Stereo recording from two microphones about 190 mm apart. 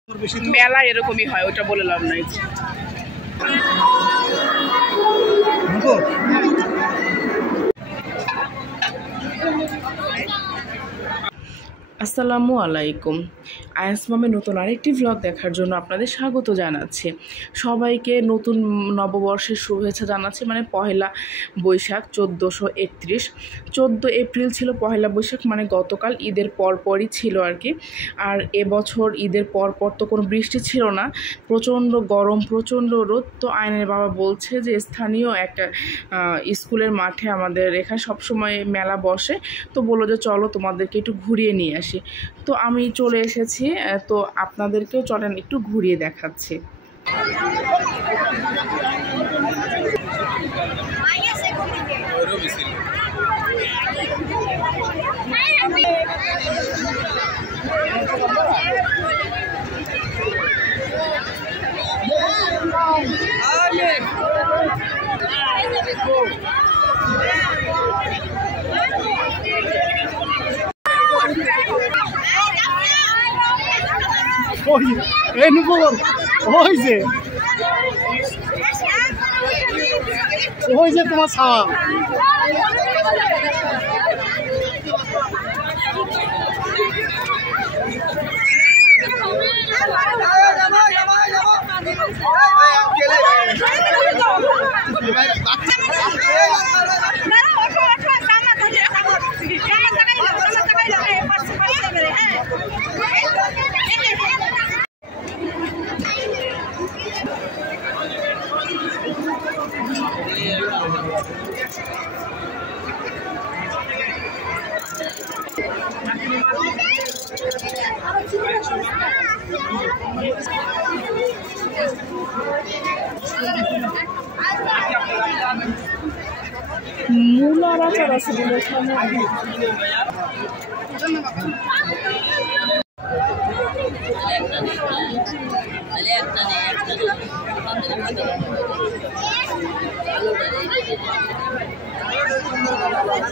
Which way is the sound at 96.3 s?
40° right (ahead or behind).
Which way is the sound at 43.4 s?
5° right (ahead or behind).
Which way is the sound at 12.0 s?
15° right (ahead or behind).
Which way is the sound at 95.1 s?
30° right (ahead or behind).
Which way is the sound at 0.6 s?
Centre (ahead or behind).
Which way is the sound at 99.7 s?
40° right (ahead or behind).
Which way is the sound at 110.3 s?
50° right (ahead or behind).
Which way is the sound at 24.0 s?
10° right (ahead or behind).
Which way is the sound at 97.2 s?
45° right (ahead or behind).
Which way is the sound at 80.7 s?
10° left (ahead or behind).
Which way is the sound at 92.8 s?
55° right (ahead or behind).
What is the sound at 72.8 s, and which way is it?
Children playing, 50° left (ahead or behind).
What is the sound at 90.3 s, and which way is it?
Vehicle, 65° right (ahead or behind).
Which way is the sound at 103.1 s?
35° right (ahead or behind).